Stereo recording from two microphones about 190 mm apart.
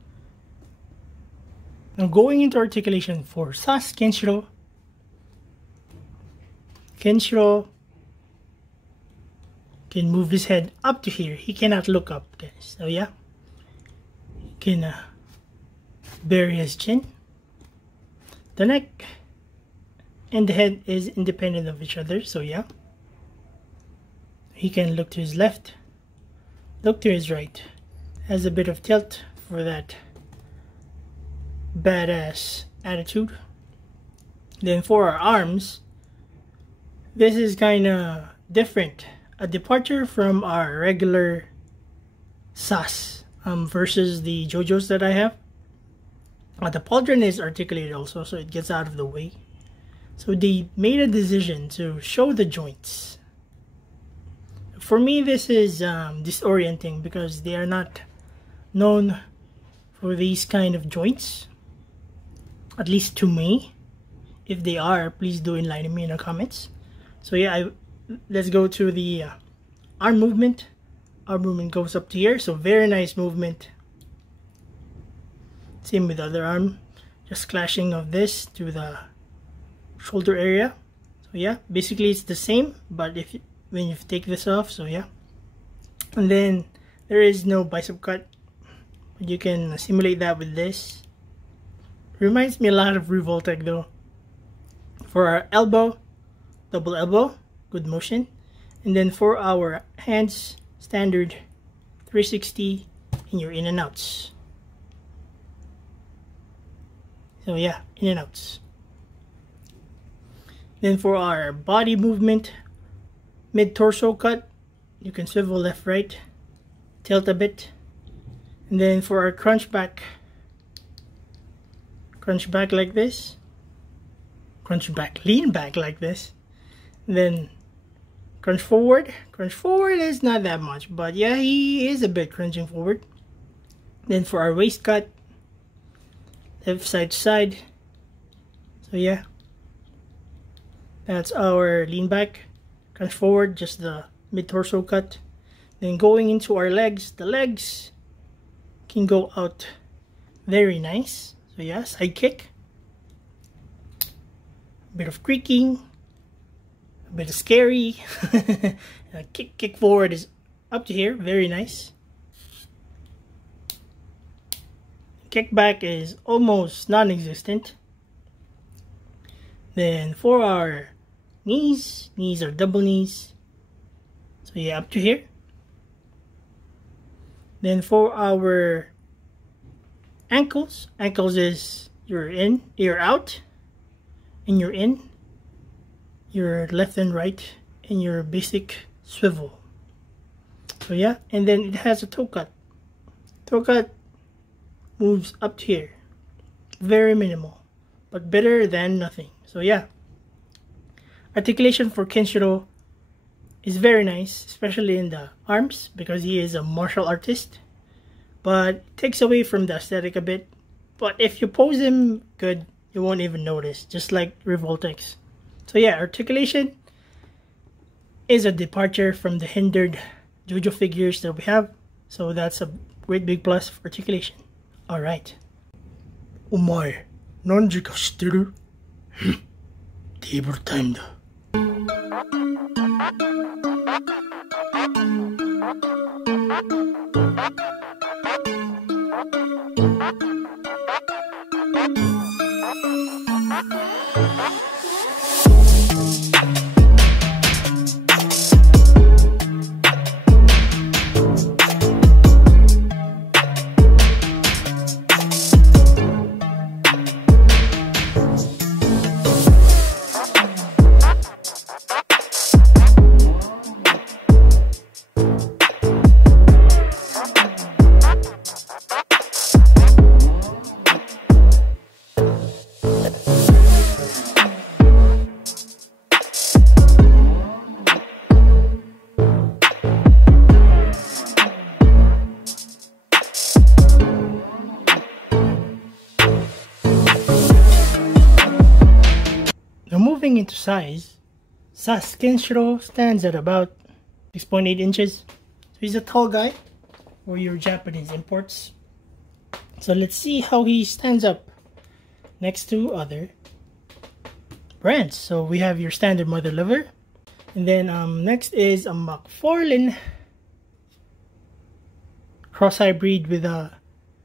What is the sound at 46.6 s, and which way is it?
Speech, centre (ahead or behind).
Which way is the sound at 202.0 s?
5° left (ahead or behind).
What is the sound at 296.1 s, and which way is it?
Speech, 15° left (ahead or behind).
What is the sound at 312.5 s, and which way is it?
Speech, 5° right (ahead or behind).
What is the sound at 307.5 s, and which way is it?
Speech, 30° right (ahead or behind).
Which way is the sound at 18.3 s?
5° left (ahead or behind).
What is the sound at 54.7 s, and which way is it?
Speech, centre (ahead or behind).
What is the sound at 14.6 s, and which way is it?
Speech, centre (ahead or behind).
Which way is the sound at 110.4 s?
Centre (ahead or behind).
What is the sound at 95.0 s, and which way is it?
Speech, centre (ahead or behind).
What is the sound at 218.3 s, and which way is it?
Speech, centre (ahead or behind).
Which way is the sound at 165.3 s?
Centre (ahead or behind).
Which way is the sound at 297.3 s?
60° left (ahead or behind).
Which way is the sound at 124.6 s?
10° left (ahead or behind).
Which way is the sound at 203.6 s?
5° left (ahead or behind).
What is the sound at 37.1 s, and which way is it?
Speech, centre (ahead or behind).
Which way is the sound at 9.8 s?
Centre (ahead or behind).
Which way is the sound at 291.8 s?
Centre (ahead or behind).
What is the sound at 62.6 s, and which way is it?
Speech, 5° left (ahead or behind).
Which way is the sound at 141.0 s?
5° left (ahead or behind).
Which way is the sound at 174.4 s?
Centre (ahead or behind).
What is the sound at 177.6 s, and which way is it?
Speech, centre (ahead or behind).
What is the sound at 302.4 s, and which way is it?
Speech, centre (ahead or behind).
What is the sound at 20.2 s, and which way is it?
Speech, 5° left (ahead or behind).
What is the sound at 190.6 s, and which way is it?
A woman's voice, 5° left (ahead or behind).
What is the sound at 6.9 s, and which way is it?
Speech, centre (ahead or behind).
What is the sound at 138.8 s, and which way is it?
Speech, centre (ahead or behind).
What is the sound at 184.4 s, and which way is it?
A woman's voice, centre (ahead or behind).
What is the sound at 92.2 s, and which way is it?
Speech, centre (ahead or behind).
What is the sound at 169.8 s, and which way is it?
Speech, centre (ahead or behind).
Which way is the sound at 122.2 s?
Centre (ahead or behind).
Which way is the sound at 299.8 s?
35° left (ahead or behind).